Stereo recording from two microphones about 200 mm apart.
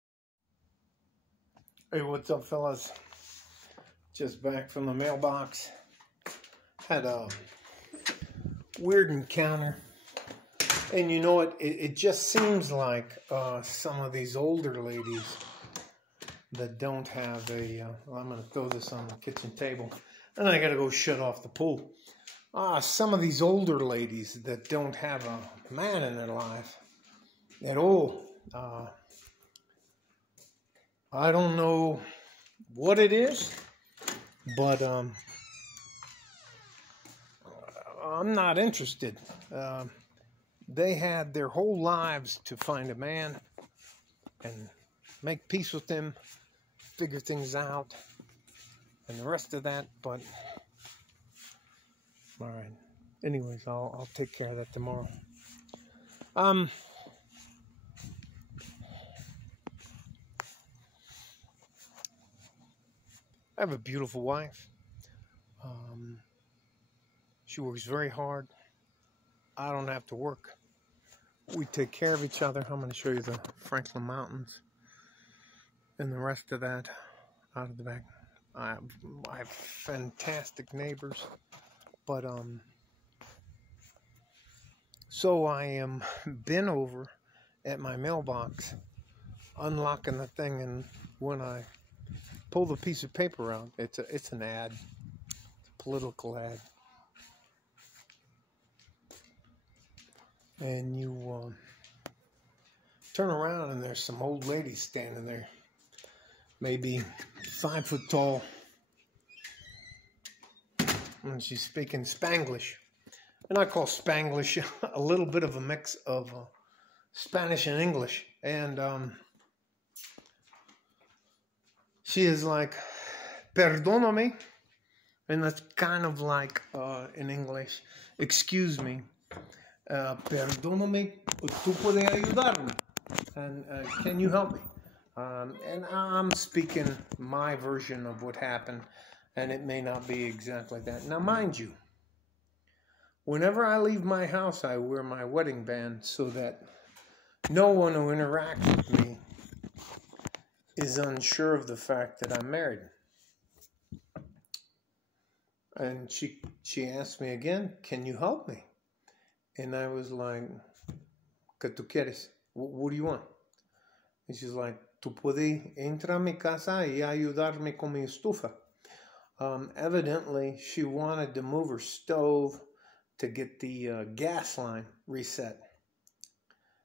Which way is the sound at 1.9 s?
10° right (ahead or behind).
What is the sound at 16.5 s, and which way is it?
Speech, 15° right (ahead or behind).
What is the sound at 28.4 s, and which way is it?
Speech, 15° right (ahead or behind).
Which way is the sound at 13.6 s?
20° right (ahead or behind).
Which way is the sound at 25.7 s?
30° right (ahead or behind).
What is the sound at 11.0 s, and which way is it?
Speech, 15° right (ahead or behind).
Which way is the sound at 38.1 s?
40° right (ahead or behind).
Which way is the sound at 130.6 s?
30° right (ahead or behind).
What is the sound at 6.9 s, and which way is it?
Speech, 15° right (ahead or behind).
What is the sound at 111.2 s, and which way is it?
Speech, 20° right (ahead or behind).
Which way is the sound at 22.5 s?
25° right (ahead or behind).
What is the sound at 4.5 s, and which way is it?
Speech, 15° right (ahead or behind).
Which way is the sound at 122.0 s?
15° right (ahead or behind).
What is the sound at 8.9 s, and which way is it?
Speech, 10° right (ahead or behind).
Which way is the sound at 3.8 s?
10° left (ahead or behind).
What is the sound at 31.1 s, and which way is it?
Speech, 25° right (ahead or behind).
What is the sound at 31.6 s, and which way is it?
Speech, 15° right (ahead or behind).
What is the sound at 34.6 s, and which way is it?
Speech, 30° right (ahead or behind).